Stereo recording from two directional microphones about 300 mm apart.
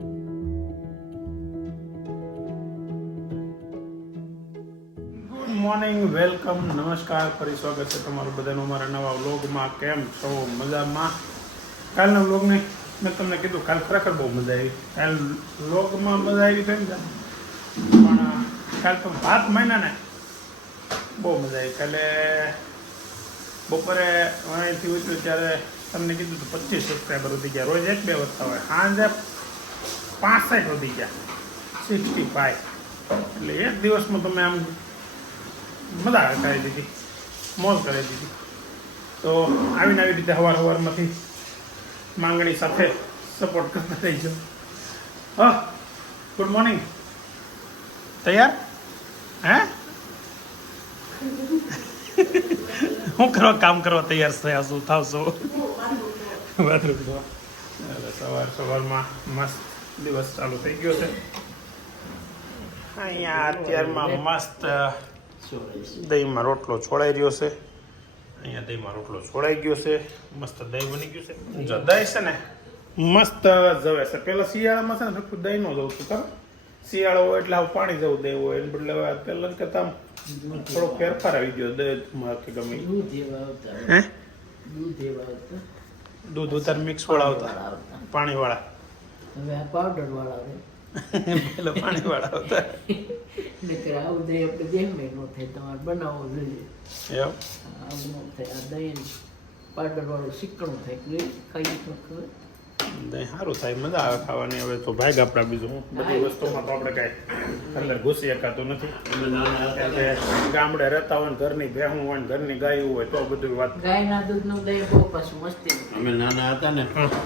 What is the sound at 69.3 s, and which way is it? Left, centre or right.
Speech, centre.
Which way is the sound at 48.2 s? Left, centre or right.
Centre.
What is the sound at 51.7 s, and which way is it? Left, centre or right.
Speech, centre.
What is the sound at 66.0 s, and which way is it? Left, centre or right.
Speech, centre.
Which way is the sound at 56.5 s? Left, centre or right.
Right.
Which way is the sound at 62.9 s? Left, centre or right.
Centre.